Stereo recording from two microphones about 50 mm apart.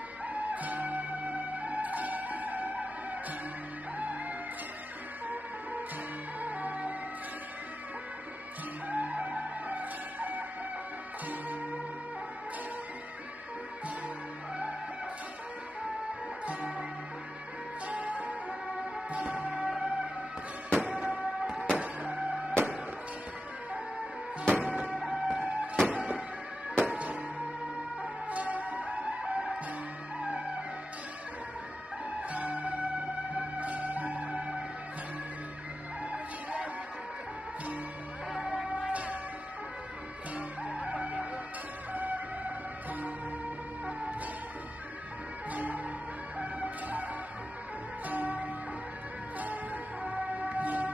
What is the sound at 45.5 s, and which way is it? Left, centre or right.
Music, right.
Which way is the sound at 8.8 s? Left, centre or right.
Right.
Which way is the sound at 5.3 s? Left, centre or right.
Right.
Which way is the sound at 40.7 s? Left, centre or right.
Right.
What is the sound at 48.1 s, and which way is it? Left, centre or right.
Music, right.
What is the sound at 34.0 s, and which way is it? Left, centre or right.
Music, right.